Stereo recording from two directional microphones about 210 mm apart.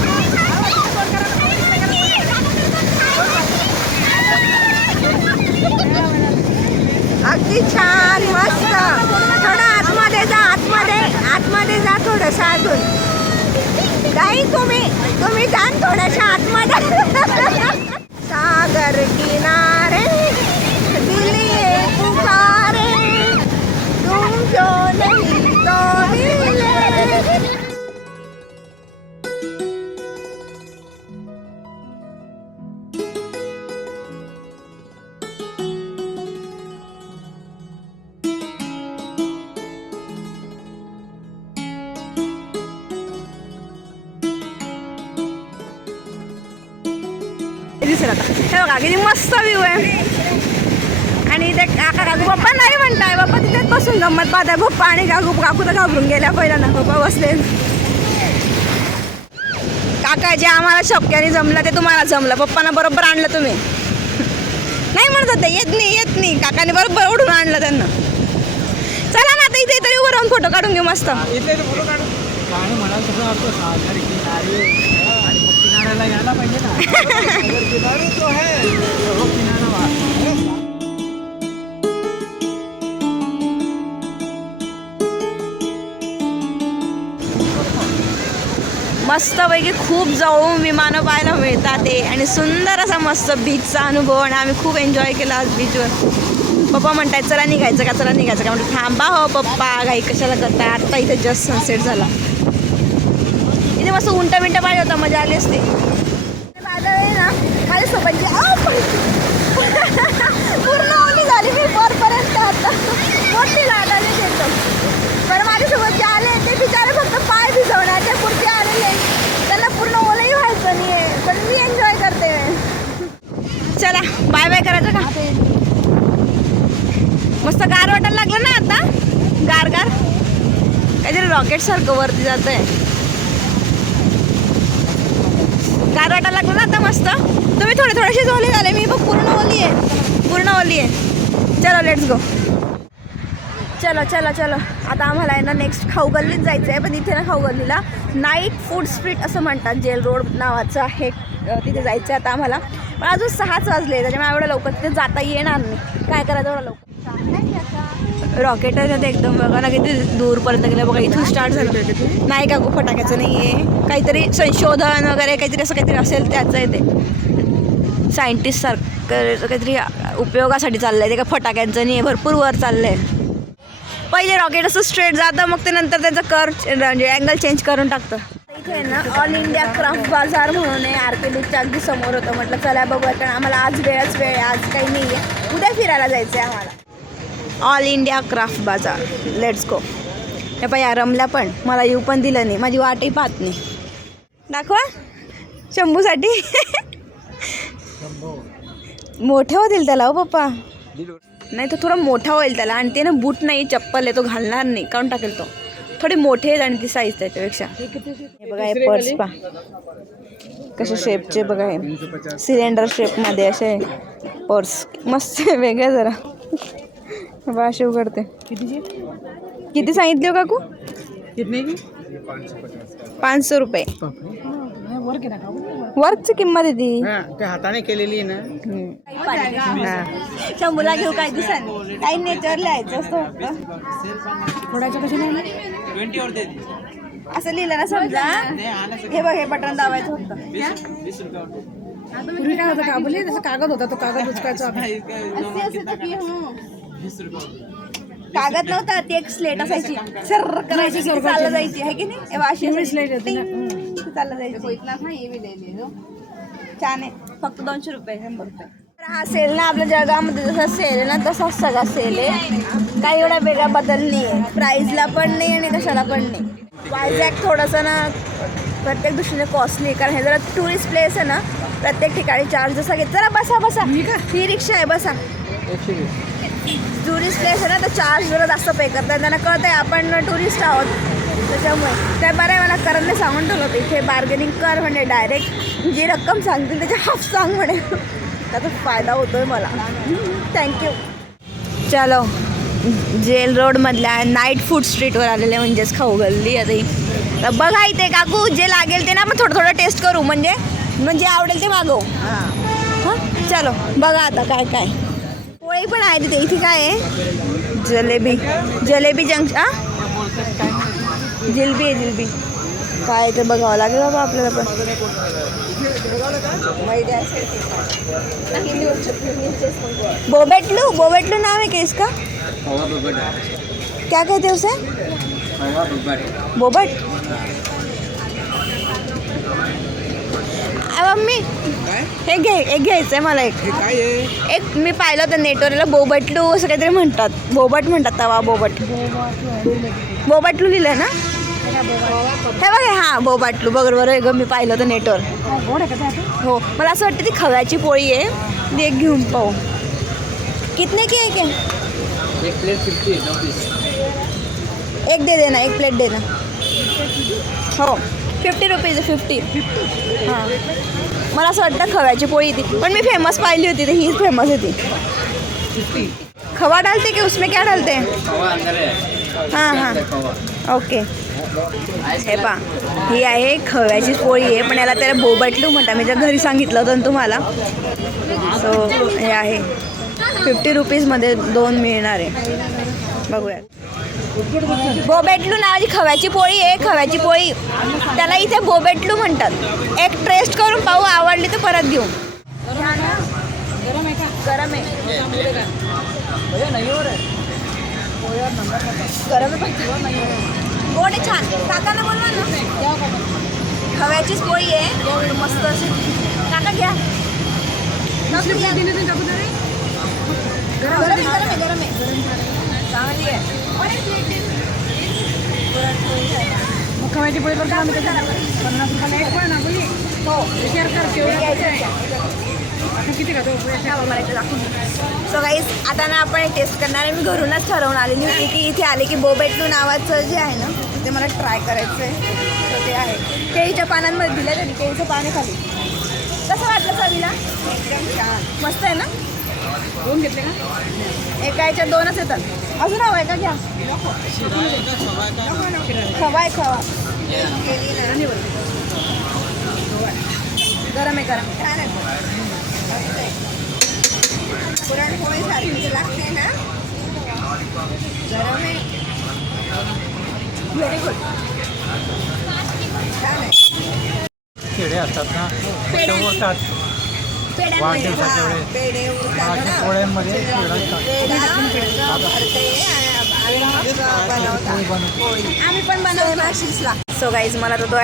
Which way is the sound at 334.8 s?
5° left (ahead or behind).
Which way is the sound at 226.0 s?
5° left (ahead or behind).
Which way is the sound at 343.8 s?
10° right (ahead or behind).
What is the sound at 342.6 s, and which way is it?
Speech, 15° left (ahead or behind).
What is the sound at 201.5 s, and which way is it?
Speech, 10° left (ahead or behind).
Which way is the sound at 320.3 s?
10° left (ahead or behind).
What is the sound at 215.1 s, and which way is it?
A woman's voice, centre (ahead or behind).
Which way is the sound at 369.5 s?
10° left (ahead or behind).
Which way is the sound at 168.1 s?
Centre (ahead or behind).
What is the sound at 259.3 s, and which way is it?
A woman's voice, 10° left (ahead or behind).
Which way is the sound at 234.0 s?
35° left (ahead or behind).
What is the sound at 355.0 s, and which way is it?
A woman's voice, 20° left (ahead or behind).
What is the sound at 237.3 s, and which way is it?
A woman's voice, 5° right (ahead or behind).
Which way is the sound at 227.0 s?
60° left (ahead or behind).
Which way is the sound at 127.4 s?
5° left (ahead or behind).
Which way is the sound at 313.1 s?
20° left (ahead or behind).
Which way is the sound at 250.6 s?
35° left (ahead or behind).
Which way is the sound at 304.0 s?
20° left (ahead or behind).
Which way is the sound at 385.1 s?
10° right (ahead or behind).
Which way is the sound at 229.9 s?
5° right (ahead or behind).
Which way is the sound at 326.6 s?
10° left (ahead or behind).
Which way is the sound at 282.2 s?
10° left (ahead or behind).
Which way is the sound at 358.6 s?
10° right (ahead or behind).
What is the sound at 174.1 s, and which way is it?
Speech, centre (ahead or behind).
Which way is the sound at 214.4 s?
Centre (ahead or behind).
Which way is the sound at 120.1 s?
10° left (ahead or behind).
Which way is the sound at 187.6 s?
Centre (ahead or behind).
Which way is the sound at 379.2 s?
5° left (ahead or behind).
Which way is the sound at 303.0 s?
5° right (ahead or behind).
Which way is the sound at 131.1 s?
5° left (ahead or behind).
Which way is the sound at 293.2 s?
5° left (ahead or behind).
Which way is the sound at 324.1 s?
15° left (ahead or behind).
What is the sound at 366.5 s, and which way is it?
Speech, 10° left (ahead or behind).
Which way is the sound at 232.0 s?
5° right (ahead or behind).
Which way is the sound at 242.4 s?
40° left (ahead or behind).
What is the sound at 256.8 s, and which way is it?
A woman's voice, 5° right (ahead or behind).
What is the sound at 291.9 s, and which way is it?
Speech, 10° left (ahead or behind).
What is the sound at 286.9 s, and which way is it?
Speech, 10° left (ahead or behind).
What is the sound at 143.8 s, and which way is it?
A woman's voice, 5° left (ahead or behind).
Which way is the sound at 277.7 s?
15° left (ahead or behind).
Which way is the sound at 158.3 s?
10° left (ahead or behind).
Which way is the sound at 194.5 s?
10° left (ahead or behind).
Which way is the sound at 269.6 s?
10° left (ahead or behind).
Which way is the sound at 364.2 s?
10° left (ahead or behind).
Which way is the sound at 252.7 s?
35° left (ahead or behind).